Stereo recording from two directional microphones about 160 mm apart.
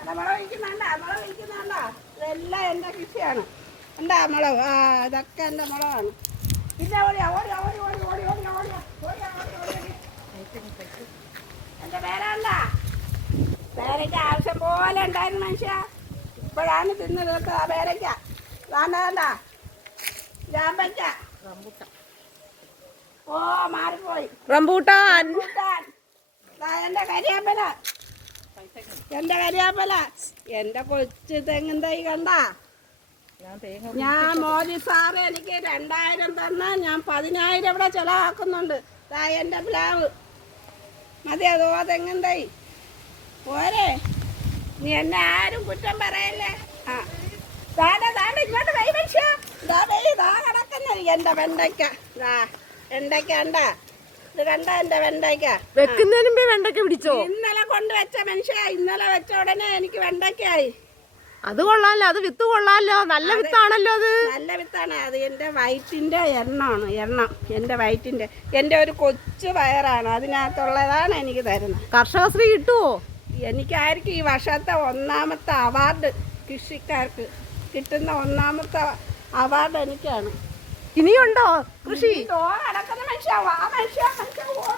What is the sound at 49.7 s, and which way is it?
A woman's voice, 35° left (ahead or behind).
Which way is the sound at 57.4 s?
55° left (ahead or behind).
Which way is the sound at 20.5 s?
25° left (ahead or behind).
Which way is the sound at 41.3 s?
50° left (ahead or behind).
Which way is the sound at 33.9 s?
25° left (ahead or behind).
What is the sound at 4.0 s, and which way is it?
Speech, 45° left (ahead or behind).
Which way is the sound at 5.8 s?
40° right (ahead or behind).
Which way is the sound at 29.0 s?
50° left (ahead or behind).